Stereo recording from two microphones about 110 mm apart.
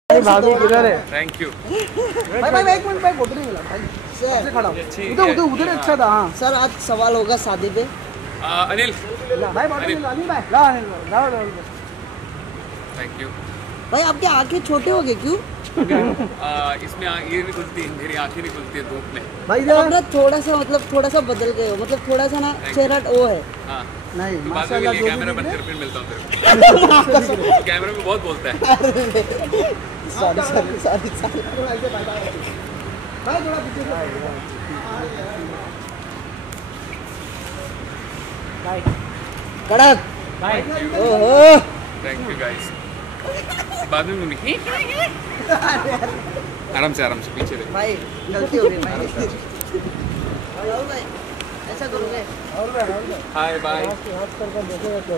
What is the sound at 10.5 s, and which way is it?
Speech, 45° right (ahead or behind).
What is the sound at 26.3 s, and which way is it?
Speech, 70° left (ahead or behind).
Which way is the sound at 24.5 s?
5° right (ahead or behind).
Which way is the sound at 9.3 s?
15° left (ahead or behind).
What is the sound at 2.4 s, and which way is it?
Speech, 20° right (ahead or behind).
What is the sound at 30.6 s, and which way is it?
Speech, 90° left.